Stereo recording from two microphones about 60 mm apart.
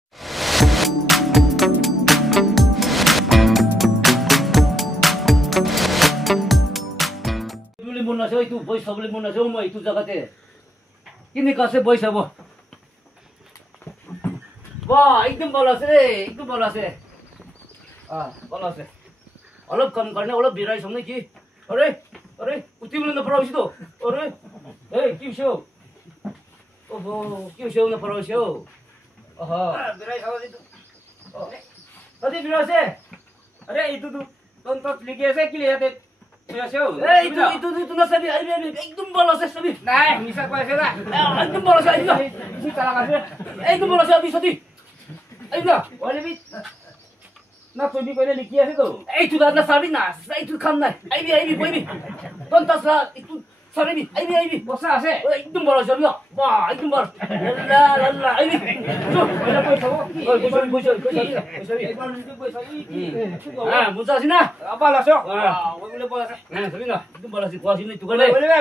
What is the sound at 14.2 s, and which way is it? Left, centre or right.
Livestock, left.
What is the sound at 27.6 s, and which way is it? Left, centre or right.
Speech, centre.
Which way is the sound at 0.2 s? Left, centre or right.
Centre.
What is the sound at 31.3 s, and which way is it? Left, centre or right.
A woman's voice, centre.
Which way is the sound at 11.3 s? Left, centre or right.
Centre.